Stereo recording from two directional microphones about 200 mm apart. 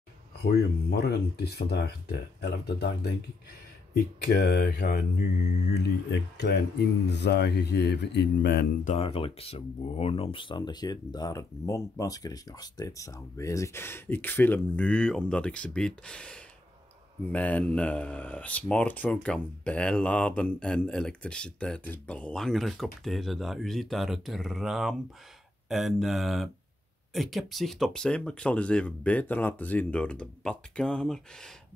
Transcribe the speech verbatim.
Goedemorgen, het is vandaag de elfde dag denk ik. Ik uh, ga nu jullie een klein inzage geven in mijn dagelijkse woonomstandigheden. Daar het mondmasker is nog steeds aanwezig. Ik film nu omdat ik zometeen mijn uh, smartphone kan bijladen en elektriciteit is belangrijk op deze dag. U ziet daar het raam en uh, ik heb zicht op zee, maar ik zal eens even beter laten zien door de badkamer.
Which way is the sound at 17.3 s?
5° left (ahead or behind).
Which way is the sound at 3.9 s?
55° left (ahead or behind).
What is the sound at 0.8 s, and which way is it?
Speech, 50° left (ahead or behind).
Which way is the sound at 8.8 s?
30° left (ahead or behind).